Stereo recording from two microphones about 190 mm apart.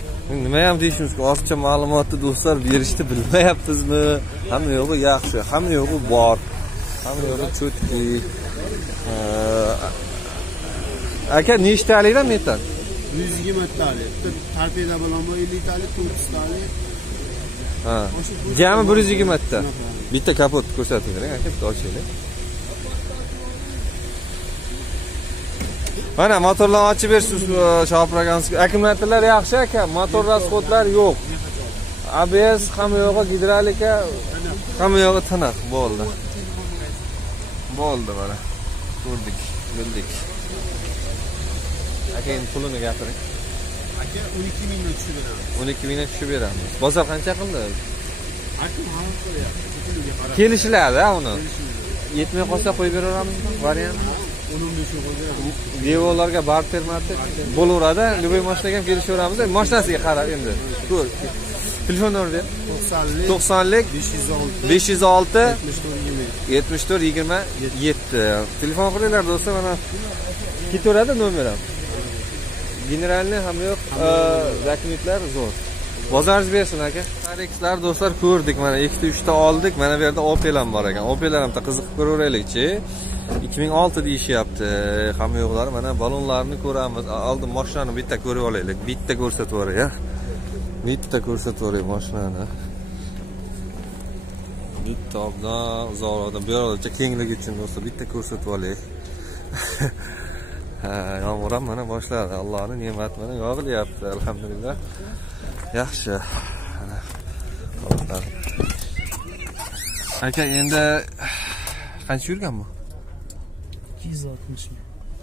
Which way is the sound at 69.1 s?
10° left (ahead or behind).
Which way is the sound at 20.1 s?
25° left (ahead or behind).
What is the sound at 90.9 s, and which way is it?
Speech, 20° right (ahead or behind).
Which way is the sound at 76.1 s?
5° left (ahead or behind).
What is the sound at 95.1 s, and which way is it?
Speech, 30° right (ahead or behind).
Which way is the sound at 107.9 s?
5° left (ahead or behind).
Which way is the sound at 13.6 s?
60° right (ahead or behind).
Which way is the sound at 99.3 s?
15° right (ahead or behind).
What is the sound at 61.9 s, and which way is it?
Speech, 10° left (ahead or behind).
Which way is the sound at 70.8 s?
5° left (ahead or behind).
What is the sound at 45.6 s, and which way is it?
Speech, centre (ahead or behind).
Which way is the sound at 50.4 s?
5° right (ahead or behind).